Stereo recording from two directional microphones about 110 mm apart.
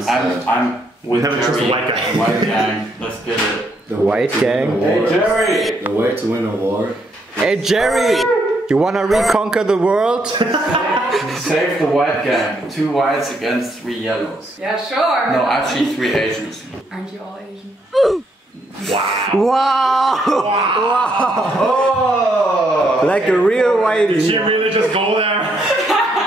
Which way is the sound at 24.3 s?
55° right (ahead or behind).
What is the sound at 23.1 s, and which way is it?
Speech, 10° left (ahead or behind).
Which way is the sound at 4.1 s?
5° right (ahead or behind).